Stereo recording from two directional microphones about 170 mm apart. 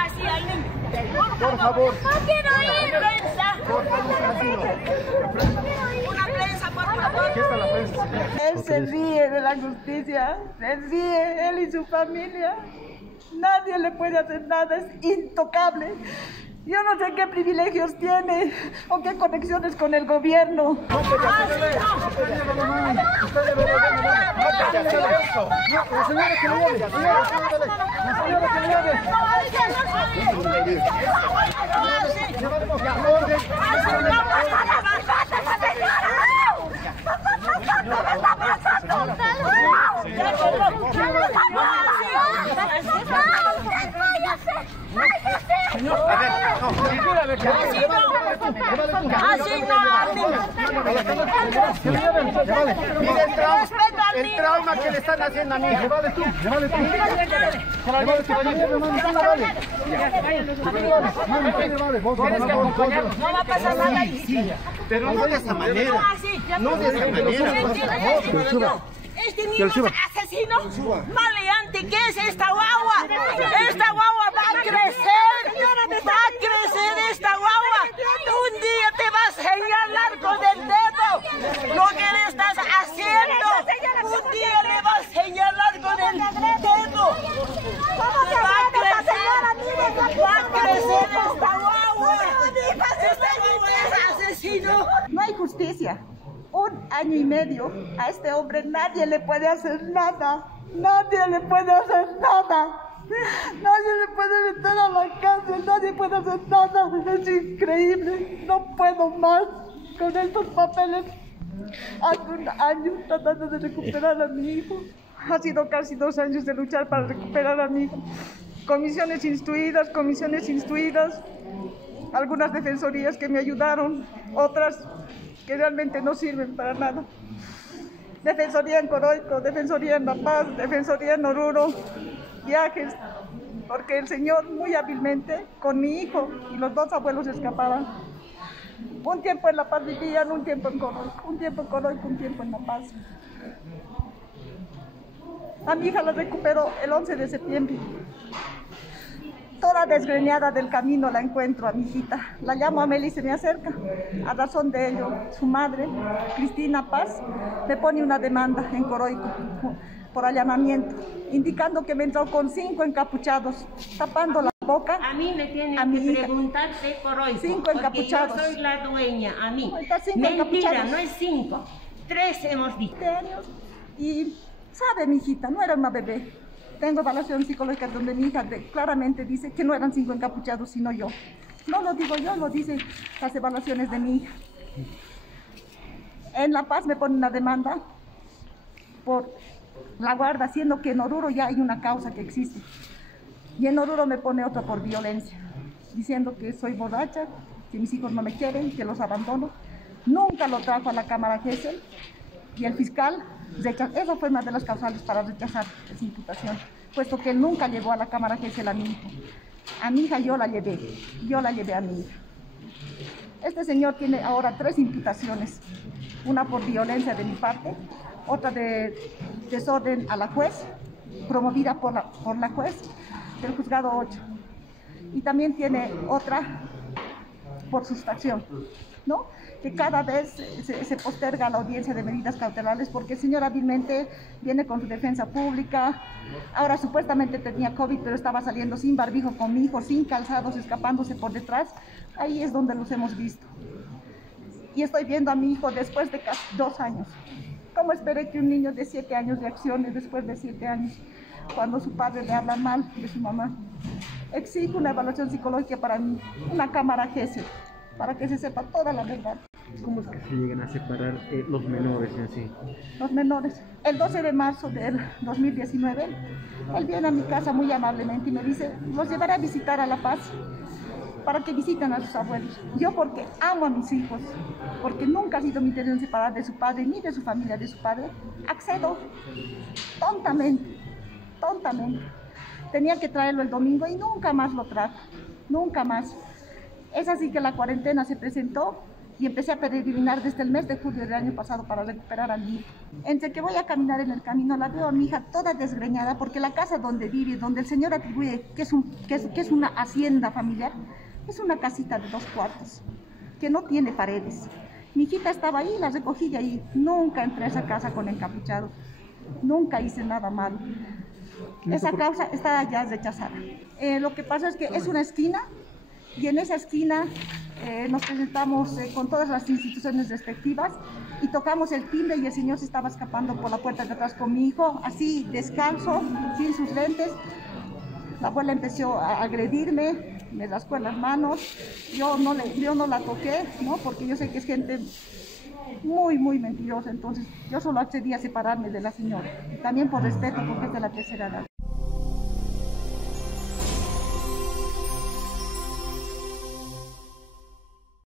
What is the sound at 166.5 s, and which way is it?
A woman's voice, 90° left.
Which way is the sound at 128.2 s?
5° left (ahead or behind).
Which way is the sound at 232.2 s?
20° left (ahead or behind).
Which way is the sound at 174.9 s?
20° left (ahead or behind).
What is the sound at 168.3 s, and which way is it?
A woman's voice, 90° left.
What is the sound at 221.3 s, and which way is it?
A woman's voice, 25° left (ahead or behind).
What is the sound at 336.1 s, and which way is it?
Speech, 20° left (ahead or behind).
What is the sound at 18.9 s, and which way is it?
Speech, 25° left (ahead or behind).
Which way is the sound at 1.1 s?
15° left (ahead or behind).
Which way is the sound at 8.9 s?
15° left (ahead or behind).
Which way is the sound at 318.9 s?
30° left (ahead or behind).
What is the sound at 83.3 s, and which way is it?
Chatter, 50° left (ahead or behind).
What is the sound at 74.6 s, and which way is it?
Chatter, 15° left (ahead or behind).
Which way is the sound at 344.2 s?
Centre (ahead or behind).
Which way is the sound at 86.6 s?
15° right (ahead or behind).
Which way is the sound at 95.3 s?
20° left (ahead or behind).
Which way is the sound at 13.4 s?
15° left (ahead or behind).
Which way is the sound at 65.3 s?
Centre (ahead or behind).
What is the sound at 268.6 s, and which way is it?
Speech, 15° left (ahead or behind).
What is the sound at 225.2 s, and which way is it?
A woman's voice, 15° left (ahead or behind).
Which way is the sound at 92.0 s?
65° right (ahead or behind).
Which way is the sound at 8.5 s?
30° left (ahead or behind).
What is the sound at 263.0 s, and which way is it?
A woman's voice, 25° left (ahead or behind).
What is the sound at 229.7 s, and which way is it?
A woman's voice, 15° left (ahead or behind).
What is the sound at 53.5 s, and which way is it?
Chatter, 15° left (ahead or behind).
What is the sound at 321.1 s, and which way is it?
A woman's voice, 15° left (ahead or behind).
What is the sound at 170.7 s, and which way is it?
A woman's voice, 90° left.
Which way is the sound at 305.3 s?
20° left (ahead or behind).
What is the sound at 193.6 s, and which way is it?
Speech, 20° left (ahead or behind).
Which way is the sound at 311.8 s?
15° left (ahead or behind).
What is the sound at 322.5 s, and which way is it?
A woman's voice, 30° left (ahead or behind).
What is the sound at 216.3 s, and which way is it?
A woman's voice, 20° left (ahead or behind).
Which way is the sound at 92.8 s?
80° right.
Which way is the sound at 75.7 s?
70° left (ahead or behind).